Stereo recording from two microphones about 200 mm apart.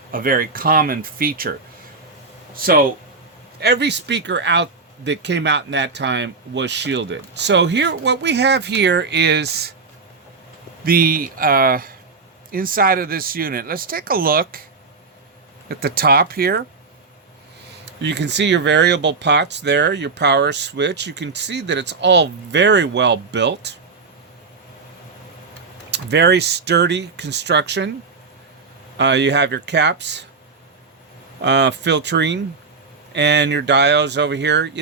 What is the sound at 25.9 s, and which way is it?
Speech, 55° right (ahead or behind).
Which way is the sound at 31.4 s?
60° right (ahead or behind).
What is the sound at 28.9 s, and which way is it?
Speech, 60° right (ahead or behind).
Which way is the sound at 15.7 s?
50° right (ahead or behind).